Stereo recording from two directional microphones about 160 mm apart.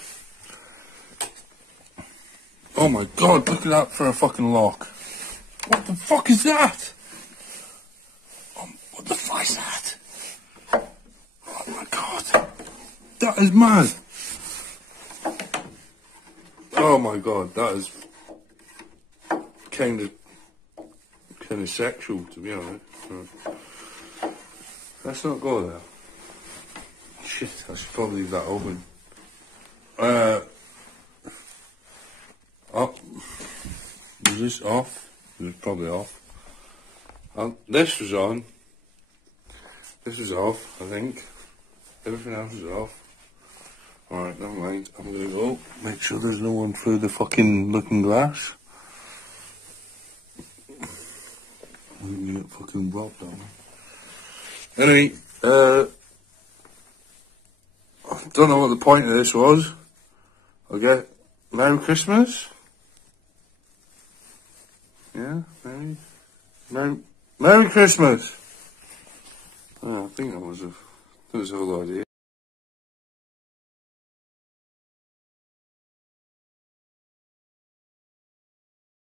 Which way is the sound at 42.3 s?
20° right (ahead or behind).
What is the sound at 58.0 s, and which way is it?
Speech, 20° right (ahead or behind).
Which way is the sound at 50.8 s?
20° right (ahead or behind).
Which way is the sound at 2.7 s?
25° right (ahead or behind).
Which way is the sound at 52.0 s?
30° right (ahead or behind).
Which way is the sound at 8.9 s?
20° right (ahead or behind).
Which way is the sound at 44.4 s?
25° right (ahead or behind).